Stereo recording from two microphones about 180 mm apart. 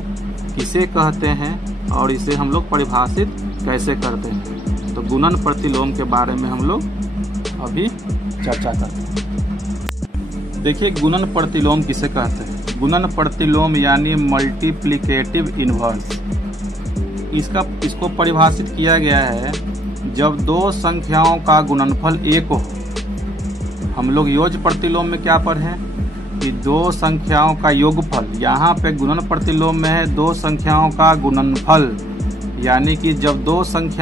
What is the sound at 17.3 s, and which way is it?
Speech, 25° right (ahead or behind).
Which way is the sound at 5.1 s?
20° right (ahead or behind).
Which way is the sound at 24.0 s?
20° right (ahead or behind).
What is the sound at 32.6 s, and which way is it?
Speech, 20° right (ahead or behind).